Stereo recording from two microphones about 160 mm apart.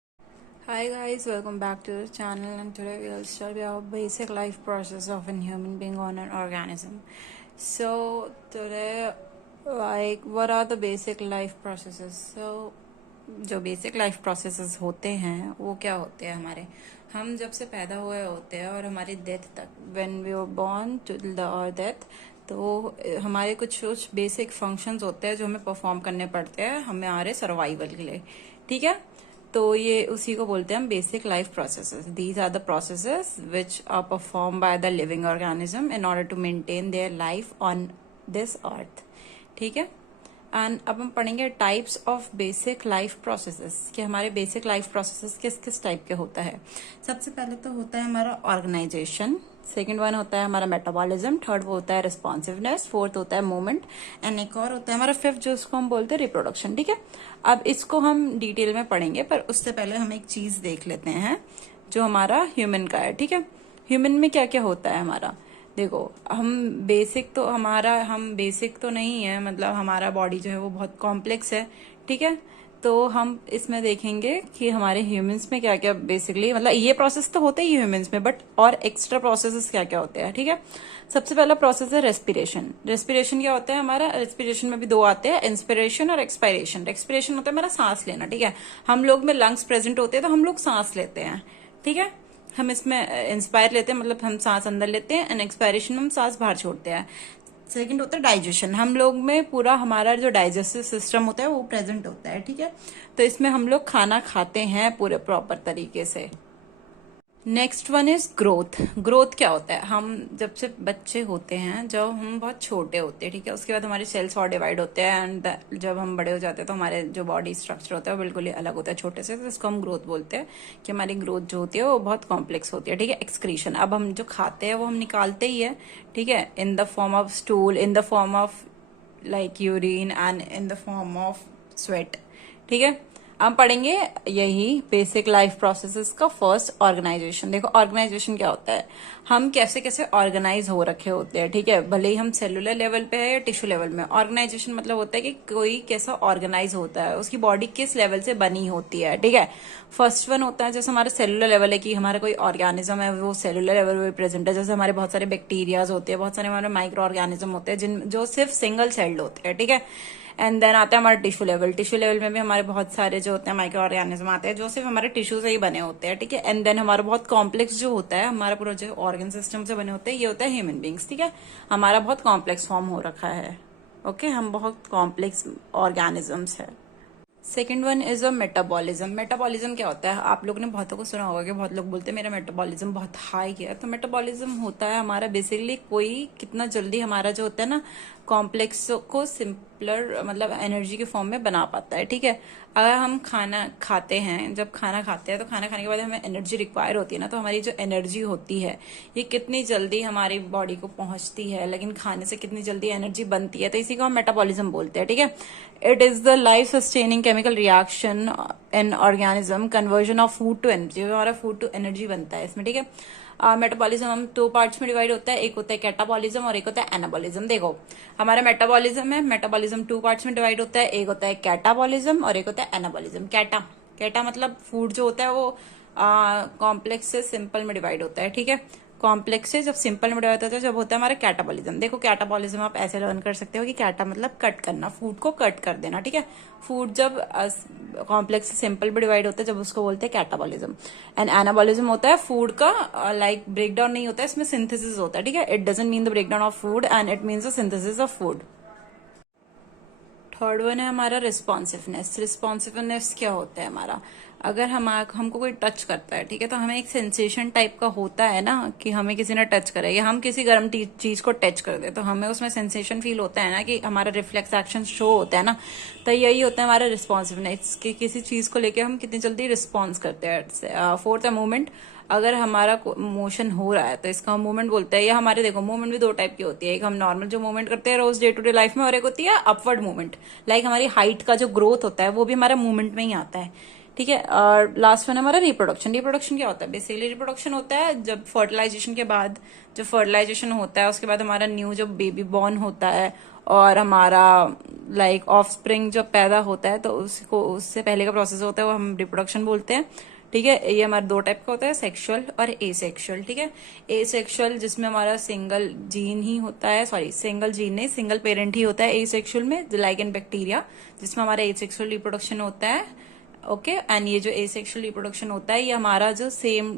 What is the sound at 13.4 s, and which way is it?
A woman's voice, 50° right (ahead or behind).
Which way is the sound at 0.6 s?
50° right (ahead or behind).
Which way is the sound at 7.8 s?
50° right (ahead or behind).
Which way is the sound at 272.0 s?
45° right (ahead or behind).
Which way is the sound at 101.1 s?
75° right (ahead or behind).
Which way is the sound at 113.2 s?
50° right (ahead or behind).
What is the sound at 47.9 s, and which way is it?
A woman's voice, 85° right.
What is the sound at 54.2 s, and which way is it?
A woman's voice, 80° right.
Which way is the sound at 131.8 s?
70° right (ahead or behind).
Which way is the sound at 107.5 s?
45° right (ahead or behind).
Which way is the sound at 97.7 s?
75° right (ahead or behind).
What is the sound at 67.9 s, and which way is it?
A woman's voice, 45° right (ahead or behind).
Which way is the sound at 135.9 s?
35° right (ahead or behind).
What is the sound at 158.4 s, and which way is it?
A woman's voice, 45° right (ahead or behind).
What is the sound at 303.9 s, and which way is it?
A woman's voice, 45° right (ahead or behind).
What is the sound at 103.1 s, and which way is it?
Speech, 50° right (ahead or behind).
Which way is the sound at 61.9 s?
45° right (ahead or behind).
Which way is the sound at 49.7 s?
35° right (ahead or behind).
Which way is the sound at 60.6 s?
70° right (ahead or behind).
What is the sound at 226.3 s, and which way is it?
A woman's voice, 45° right (ahead or behind).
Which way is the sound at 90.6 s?
45° right (ahead or behind).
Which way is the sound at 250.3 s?
45° right (ahead or behind).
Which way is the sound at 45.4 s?
40° right (ahead or behind).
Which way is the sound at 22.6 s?
40° right (ahead or behind).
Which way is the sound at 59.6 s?
75° right (ahead or behind).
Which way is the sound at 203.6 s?
40° right (ahead or behind).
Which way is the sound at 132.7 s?
45° right (ahead or behind).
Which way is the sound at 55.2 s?
40° right (ahead or behind).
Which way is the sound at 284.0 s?
35° right (ahead or behind).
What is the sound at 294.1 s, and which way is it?
A woman's voice, 45° right (ahead or behind).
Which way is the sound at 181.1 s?
50° right (ahead or behind).